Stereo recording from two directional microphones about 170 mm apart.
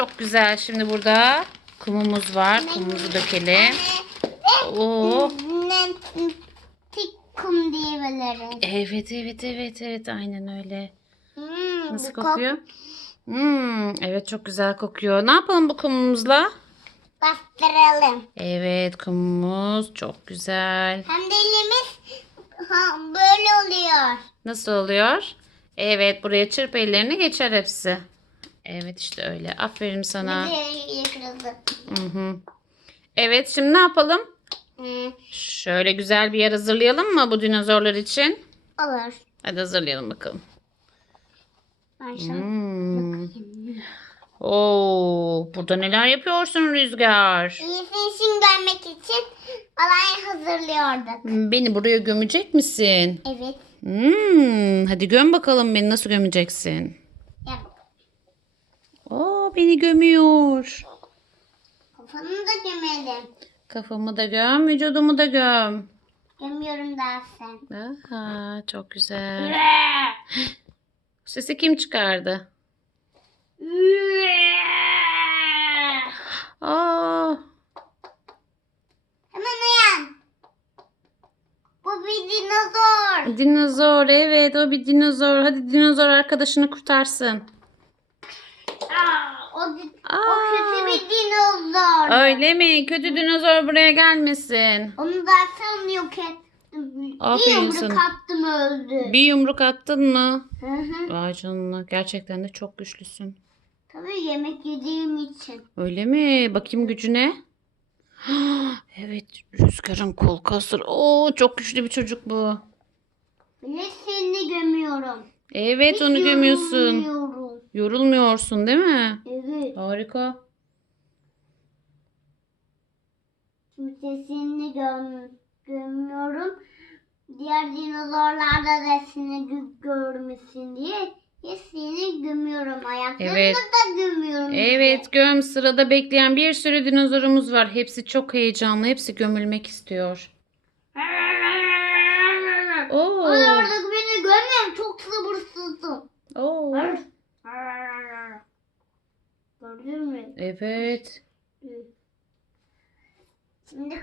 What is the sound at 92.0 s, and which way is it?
A woman's voice, 10° right (ahead or behind).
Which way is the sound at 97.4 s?
35° right (ahead or behind).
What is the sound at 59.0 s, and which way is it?
Speech, 60° right (ahead or behind).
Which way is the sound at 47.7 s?
15° left (ahead or behind).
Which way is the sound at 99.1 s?
40° right (ahead or behind).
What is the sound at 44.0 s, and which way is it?
A child's voice, 10° right (ahead or behind).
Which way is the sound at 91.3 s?
Centre (ahead or behind).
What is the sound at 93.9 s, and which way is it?
A woman's voice, 20° right (ahead or behind).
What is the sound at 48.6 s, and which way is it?
A child's voice, centre (ahead or behind).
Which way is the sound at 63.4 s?
25° right (ahead or behind).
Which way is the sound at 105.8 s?
60° right (ahead or behind).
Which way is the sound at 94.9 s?
Centre (ahead or behind).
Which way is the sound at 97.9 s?
Centre (ahead or behind).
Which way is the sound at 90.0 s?
25° right (ahead or behind).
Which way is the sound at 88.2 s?
Centre (ahead or behind).